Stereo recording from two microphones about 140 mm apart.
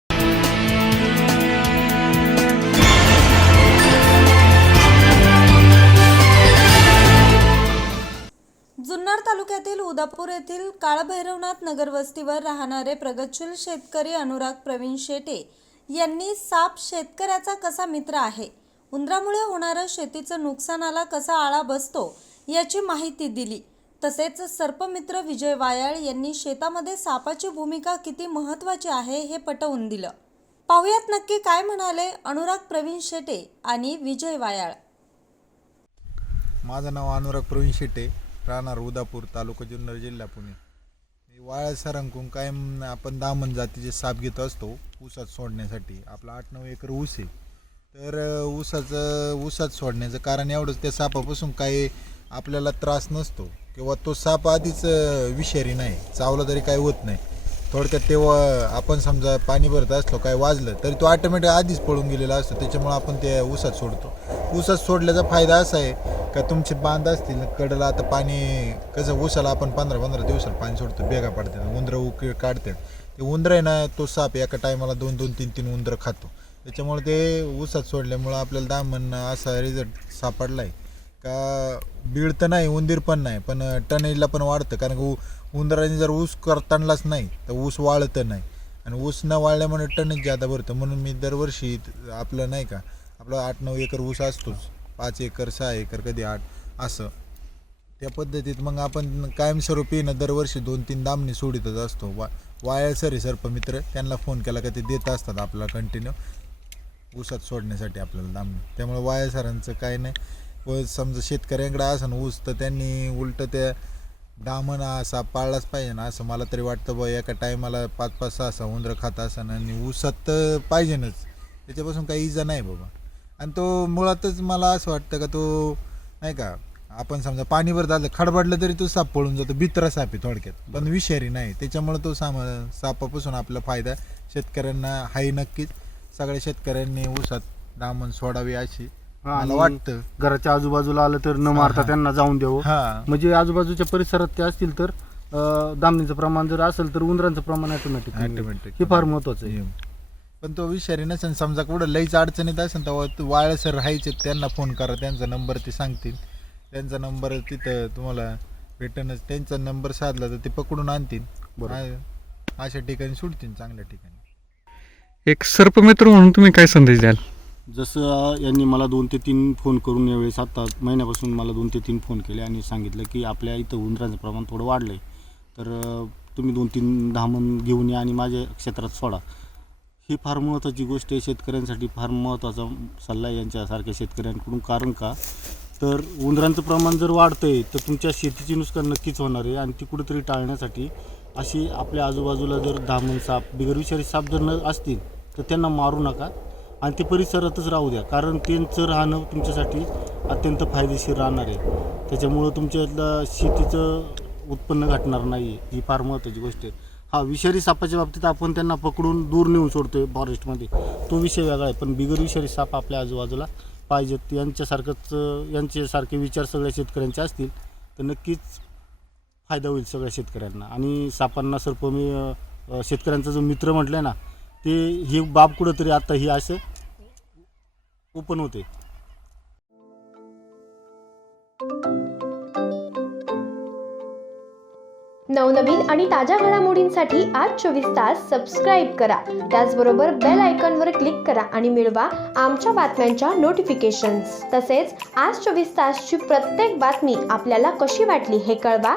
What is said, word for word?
जुन्नर तालुक्यातील उदापूर येथील काळभैरवनाथ नगरवस्तीवर राहणारे प्रगतशील शेतकरी अनुराग प्रवीण शेटे यांनी साप शेतकऱ्याचा कसा मित्र आहे, उंदरामुळे होणाऱ्या शेतीचं नुकसानाला कसा आळा बसतो याची माहिती दिली। तसेच सर्पमित्र विजय वायाळ यांनी शेतामध्ये सापाची भूमिका किती महत्त्वाची आहे हे पटवून दिलं। पाहुयात नक्की काय म्हणाले अनुराग प्रवीण शेटे आणि विजय वायाळ। माझं नाव अनुराग प्रवीण शेटे, राहणार उदापूर, तालुका जुन्नर, जिल्हा पुणे। मी वायाळ सरांकडून कायम आपण दामन जातीचे साप घेत असतो ऊसात सोडण्यासाठी। आपला आठ नऊ एकर ऊस आहे, तर ऊसाचं ऊसात सोडण्याचं कारण एवढंच, त्या सापापासून काही आपल्याला त्रास नसतो किंवा तो साप आधीच विषारी नाही, चावला तरी काही होत नाही। थोडक्यात तेव्हा आपण समजा पाणी भरत असलो, काय वाजलं तरी तो ऑटोमॅटिक आधीच पळून गेलेला असतो, त्याच्यामुळे आपण ते ऊसात सोडतो। ऊसात सोडल्याचा फायदा असा आहे का तुमचे बांध असतील कडला, आता पाणी कसं ऊसाला आपण पंधरा पंधरा दिवसाला पाणी सोडतो, बेगा पडतात, उंदरं उकळी काढतात, ते उंदरं आहे ना, तो साप एका टायमाला दोन दोन तीन तीन उंदरं खातो। त्याच्यामुळे ते ऊसात सोडल्यामुळं आपल्याला दामन असा रिझल्ट सापडला आहे का बीड तर नाही, उंदीर पण नाही, पण टनेजला पण वाढतं, कारण की उंदराने जर ऊस करतानाच नाही तर ऊस वाळतं नाही, आणि ऊस न वाळल्यामुळे टनेज जादा भरतं। म्हणून मी दरवर्षी आपलं नाही का, आपलं आठ नऊ एकर ऊस असतोच, पाच एकर सहा एकर कधी आठ असं, त्या पद्धतीत मग आपण कायमस्वरूपी ना दरवर्षी दोन तीन दामणी सोडितच असतो। वा वायाळ सर सर्पमित्र, त्यांना फोन केला का ते देत असतात आपल्याला कंटिन्यू ऊसात सोडण्यासाठी आपल्याला दामणी। त्यामुळे वायाळ सरांचं काय नाही, व समजा शेतकऱ्यांकडे असं ऊस तर त्यांनी उलटं त्या दामन असा पाळलाच पाहिजे ना, असं मला तरी वाटतं। बा एका टायमाला पाच पाच सहा सहा उंदरं खात असं, आणि ऊसात तर पाहिजेनच, त्याच्यापासून काही इजा नाही बाबा। आणि तो मुळातच मला असं वाटतं का तो नाही का, आपण समजा पाणीभर झालं खडबडलं तरी तो साप पळून जातो, बित्रा साप आहे थोडक्यात, पण विषारी नाही, त्याच्यामुळे तो सामा सापापासून आपला फायदा शेतकऱ्यांना हाय नक्कीच। सगळ्या शेतकऱ्यांनी ऊसात दामन सोडावी अशी मला वाटतं। घराच्या आजूबाजूला आलं तर न मारता त्यांना जाऊन द्यावं, म्हणजे आजूबाजूच्या परिसरात ते असतील तर दामणीचं प्रमाण जर असेल तर उंदरांचं प्रमाण ऑटोमॅटिक ऑटोमॅटिक हे फार महत्वाचं आहे। पण तो विषारी नसेल, समजा कुठं लईच अडचणीत असेल तर वायाळ सर राहायचे, त्यांना फोन करा, त्यांचा नंबर ते सांगतील, त्यांचा नंबर तिथं तुम्हाला भेटणच, त्यांचा नंबर साधला तर ते पकडून आणतील, अशा ठिकाणी सोडतील चांगल्या ठिकाणी। एक सर्पमित्र म्हणून तुम्ही काय संदेश द्याल? जसं यांनी मला दोन ते तीन फोन करून यावेळेस आता महिन्यापासून मला दोन ते तीन फोन केले आणि सांगितलं की आपल्या इथं उंदराचं प्रमाण थोडं वाढलं आहे, तर तुम्ही दोन तीन दामन घेऊन या आणि माझ्या क्षेत्रात सोडा। ही फार महत्त्वाची गोष्ट आहे, शेतकऱ्यांसाठी फार महत्त्वाचा सल्ला आहे यांच्यासारख्या शेतकऱ्यांकडून। कारण का तर उंदरांचं प्रमाण जर वाढतं आहे तर तुमच्या शेतीची नुकसान नक्कीच होणार आहे, आणि ती कुठेतरी टाळण्यासाठी अशी आपल्या आजूबाजूला जर दामन साप बिगरविषारी साप जर न असतील तर त्यांना मारू नका, आणि ते परिसरातच राहू द्या, कारण त्यांचं राहणं तुमच्यासाठी अत्यंत फायदेशीर राहणार आहे। त्याच्यामुळं तुमच्यातलं शेतीचं उत्पन्न घटणार नाही आहे, ही फार महत्त्वाची गोष्ट आहे। हा विषारी सापाच्या बाबतीत आपण त्यांना पकडून दूर नेऊन सोडतो आहे फॉरेस्टमध्ये, तो विषय वेगळा आहे, पण बिगरविषारी साप आपल्या आजूबाजूला पाहिजेत। यांच्यासारखंच यांच्यासारखे विचार सगळ्या शेतकऱ्यांचे असतील तर नक्कीच फायदा होईल सगळ्या शेतकऱ्यांना। आणि सापांना सर्प मी शेतकऱ्यांचा जो मित्र म्हटलं आहे ना, ते ही बाब कुठंतरी आता ही असं ओपन होते। नवनवीन आणि ताज्या घडामोडींसाठी आज चोवीस तास सबस्क्राईब करा, त्याचबरोबर बेल आयकॉनवर क्लिक करा आणि मिळवा आमच्या बातम्यांच्या नोटिफिकेशन्स। तसेच आज चोवीस तासची प्रत्येक बातमी आपल्याला कशी वाटली हे कळवा।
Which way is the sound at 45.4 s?
20° left (ahead or behind).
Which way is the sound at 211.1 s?
45° left (ahead or behind).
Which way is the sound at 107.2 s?
5° right (ahead or behind).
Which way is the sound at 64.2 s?
25° right (ahead or behind).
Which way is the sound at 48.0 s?
10° left (ahead or behind).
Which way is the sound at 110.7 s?
5° right (ahead or behind).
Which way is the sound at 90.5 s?
Centre (ahead or behind).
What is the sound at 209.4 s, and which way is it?
A man's voice, 45° left (ahead or behind).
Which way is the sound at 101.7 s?
5° right (ahead or behind).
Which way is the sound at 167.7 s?
40° left (ahead or behind).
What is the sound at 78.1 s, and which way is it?
Speech, 5° left (ahead or behind).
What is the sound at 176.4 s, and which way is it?
A man's voice, 40° left (ahead or behind).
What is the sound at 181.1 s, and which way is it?
A man's voice, 40° left (ahead or behind).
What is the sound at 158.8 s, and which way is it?
A man's voice, 5° right (ahead or behind).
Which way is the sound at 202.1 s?
50° left (ahead or behind).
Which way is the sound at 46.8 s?
15° left (ahead or behind).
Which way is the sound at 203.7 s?
45° left (ahead or behind).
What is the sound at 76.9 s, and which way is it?
Speech, 5° left (ahead or behind).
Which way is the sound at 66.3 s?
Centre (ahead or behind).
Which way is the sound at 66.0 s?
25° right (ahead or behind).